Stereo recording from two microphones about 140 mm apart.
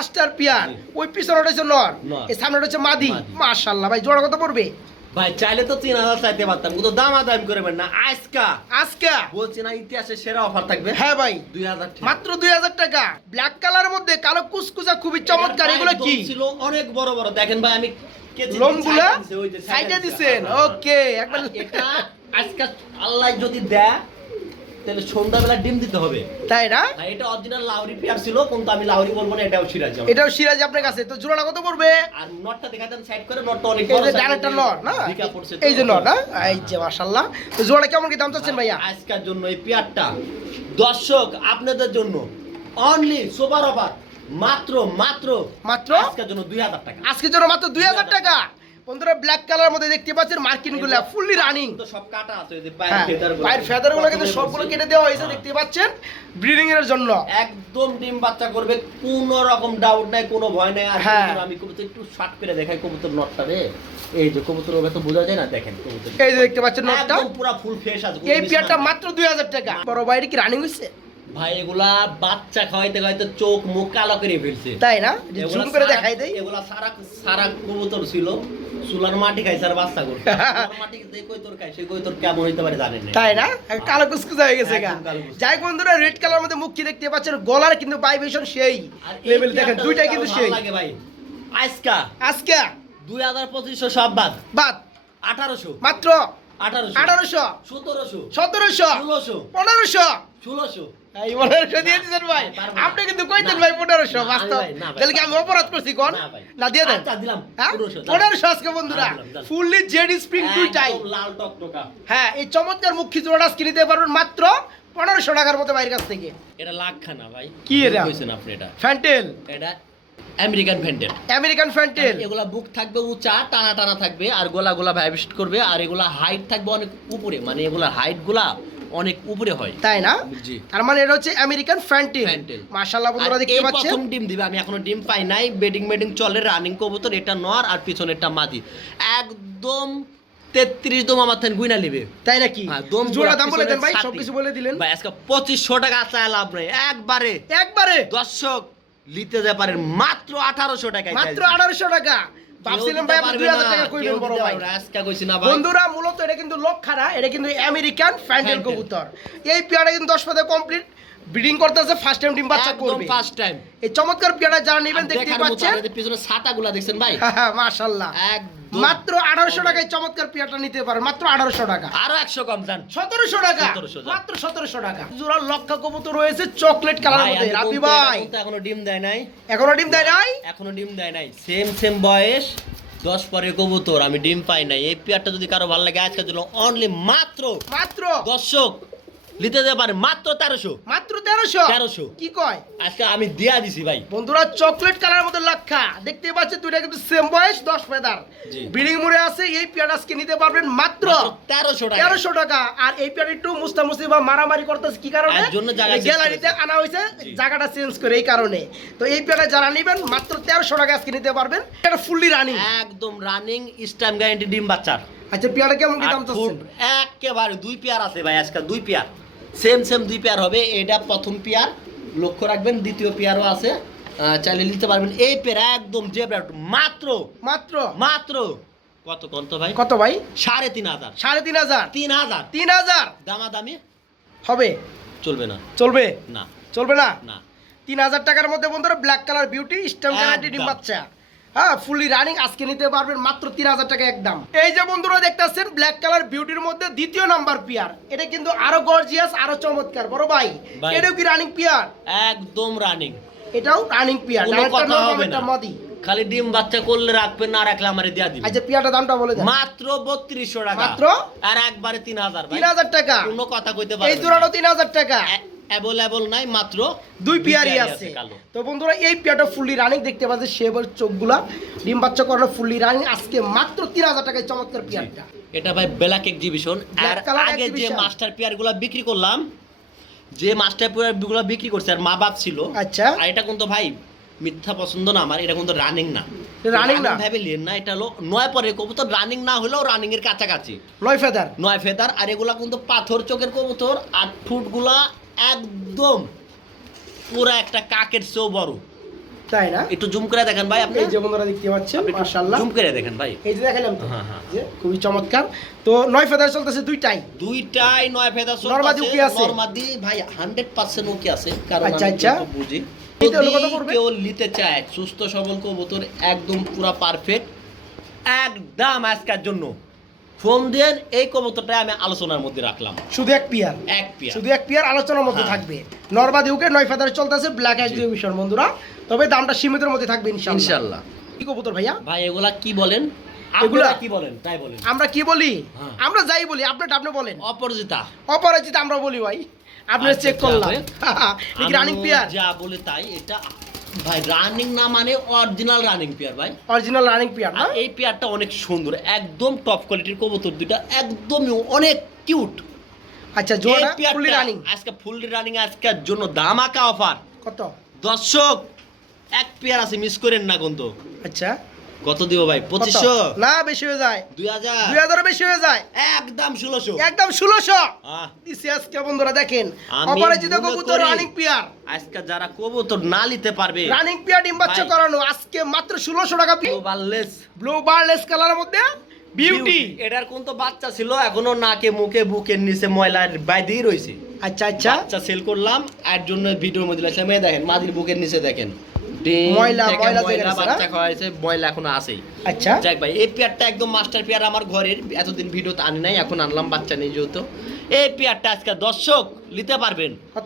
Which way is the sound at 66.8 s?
25° right (ahead or behind).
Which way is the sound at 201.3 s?
90° left.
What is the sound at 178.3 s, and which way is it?
Speech, 90° left.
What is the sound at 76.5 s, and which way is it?
Speech, 30° right (ahead or behind).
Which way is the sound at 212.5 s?
50° left (ahead or behind).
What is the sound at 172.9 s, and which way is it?
Speech, 10° right (ahead or behind).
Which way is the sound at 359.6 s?
50° left (ahead or behind).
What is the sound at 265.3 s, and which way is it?
A man's voice, 80° left.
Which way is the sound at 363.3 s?
Centre (ahead or behind).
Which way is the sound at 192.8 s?
90° left.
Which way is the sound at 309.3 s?
90° left.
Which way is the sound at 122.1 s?
90° left.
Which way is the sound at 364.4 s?
65° left (ahead or behind).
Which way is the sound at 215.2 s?
25° right (ahead or behind).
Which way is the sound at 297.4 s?
55° left (ahead or behind).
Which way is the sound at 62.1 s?
45° right (ahead or behind).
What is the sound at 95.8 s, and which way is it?
Speech, 15° left (ahead or behind).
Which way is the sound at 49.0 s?
5° left (ahead or behind).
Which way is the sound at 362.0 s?
85° left.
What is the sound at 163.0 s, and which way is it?
A man's voice, 40° left (ahead or behind).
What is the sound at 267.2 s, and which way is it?
A man's voice, 15° left (ahead or behind).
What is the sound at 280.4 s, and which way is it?
A man's voice, 50° left (ahead or behind).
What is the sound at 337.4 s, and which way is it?
Speech, 50° left (ahead or behind).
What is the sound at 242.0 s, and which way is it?
Speech, centre (ahead or behind).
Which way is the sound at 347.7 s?
50° left (ahead or behind).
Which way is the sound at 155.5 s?
15° right (ahead or behind).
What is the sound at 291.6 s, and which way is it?
Speech, 70° left (ahead or behind).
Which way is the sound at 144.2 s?
30° right (ahead or behind).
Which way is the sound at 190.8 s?
5° right (ahead or behind).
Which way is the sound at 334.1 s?
90° left.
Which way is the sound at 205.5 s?
75° left (ahead or behind).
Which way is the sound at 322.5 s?
70° left (ahead or behind).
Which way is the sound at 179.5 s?
15° left (ahead or behind).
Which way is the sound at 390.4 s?
55° left (ahead or behind).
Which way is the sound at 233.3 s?
80° left.